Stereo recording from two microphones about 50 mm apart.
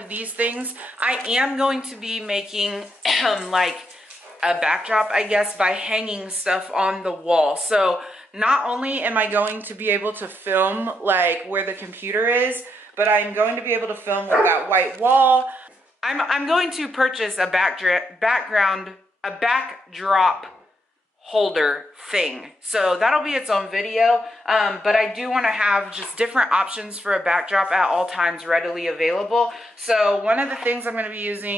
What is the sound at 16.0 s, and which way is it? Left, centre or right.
A woman's voice, centre.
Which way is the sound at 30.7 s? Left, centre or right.
Right.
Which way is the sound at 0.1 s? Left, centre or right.
Right.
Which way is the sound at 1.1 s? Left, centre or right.
Centre.